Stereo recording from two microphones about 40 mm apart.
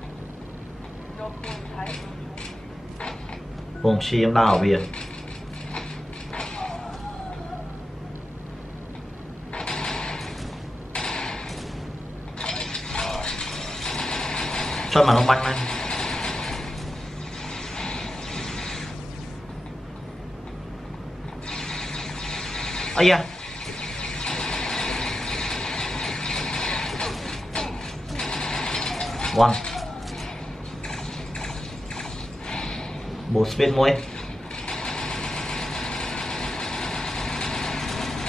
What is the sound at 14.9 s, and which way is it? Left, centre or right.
Vehicle, centre.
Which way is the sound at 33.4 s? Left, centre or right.
Centre.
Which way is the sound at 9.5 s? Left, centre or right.
Left.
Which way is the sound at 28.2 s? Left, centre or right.
Centre.